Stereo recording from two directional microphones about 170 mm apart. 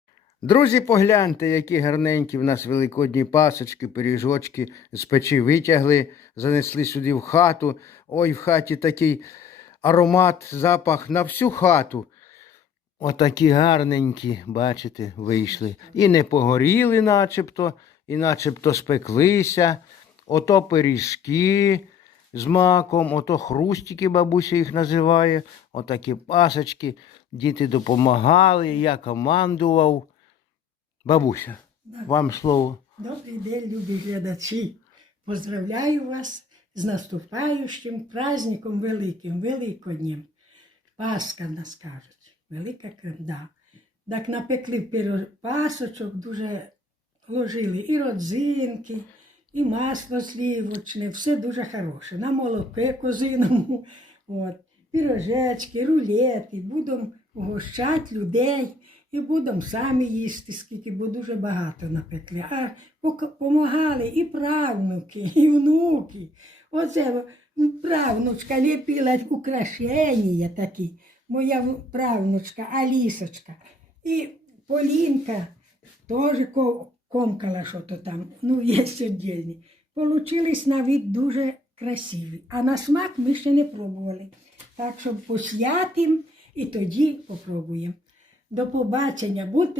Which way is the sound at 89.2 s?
30° right (ahead or behind).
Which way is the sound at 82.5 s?
20° right (ahead or behind).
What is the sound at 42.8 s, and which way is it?
Speech, 25° right (ahead or behind).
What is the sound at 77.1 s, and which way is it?
Speech, 30° right (ahead or behind).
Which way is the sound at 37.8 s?
25° right (ahead or behind).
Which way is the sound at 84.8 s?
50° right (ahead or behind).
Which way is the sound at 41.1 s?
25° right (ahead or behind).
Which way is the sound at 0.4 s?
25° left (ahead or behind).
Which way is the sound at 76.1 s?
45° right (ahead or behind).